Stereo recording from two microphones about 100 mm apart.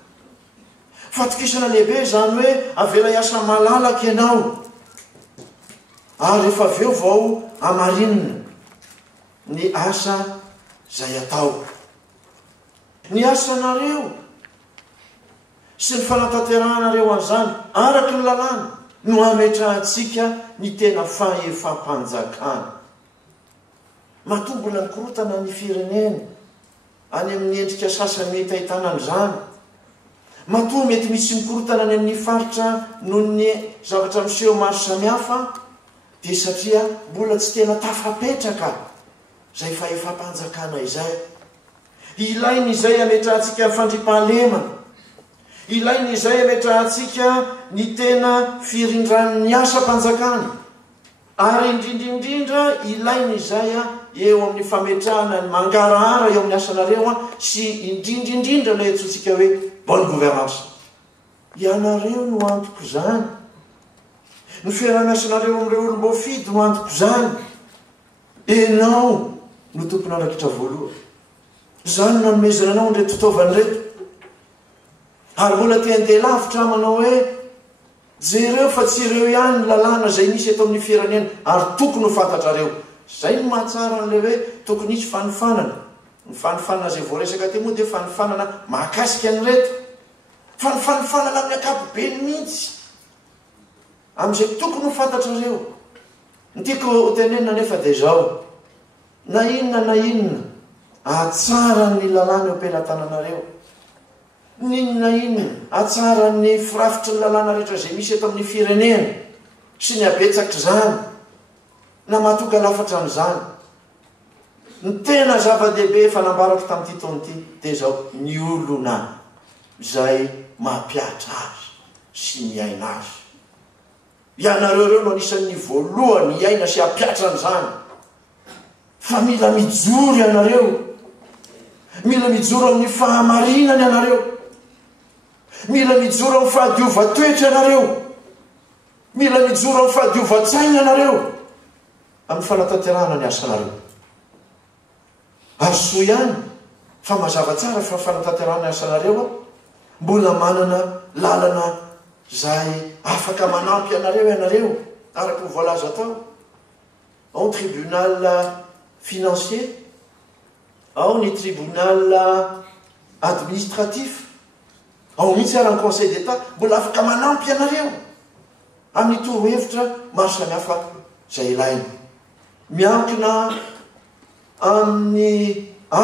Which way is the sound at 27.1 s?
25° left (ahead or behind).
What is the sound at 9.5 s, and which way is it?
A man's voice, 30° left (ahead or behind).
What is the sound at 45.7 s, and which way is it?
Speech, 30° left (ahead or behind).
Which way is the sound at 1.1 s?
30° left (ahead or behind).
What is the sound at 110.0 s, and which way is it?
Speech, 30° left (ahead or behind).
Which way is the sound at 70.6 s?
5° left (ahead or behind).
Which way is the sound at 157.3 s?
30° left (ahead or behind).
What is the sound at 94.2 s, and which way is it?
A man's voice, 30° left (ahead or behind).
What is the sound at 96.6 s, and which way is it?
A man's voice, 30° left (ahead or behind).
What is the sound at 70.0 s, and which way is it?
A man's voice, 25° left (ahead or behind).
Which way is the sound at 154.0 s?
30° left (ahead or behind).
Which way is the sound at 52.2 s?
30° left (ahead or behind).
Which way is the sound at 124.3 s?
30° left (ahead or behind).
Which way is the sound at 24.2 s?
30° left (ahead or behind).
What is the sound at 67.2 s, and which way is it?
Speech, 15° left (ahead or behind).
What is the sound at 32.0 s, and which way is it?
Speech, 25° left (ahead or behind).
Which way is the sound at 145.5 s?
30° left (ahead or behind).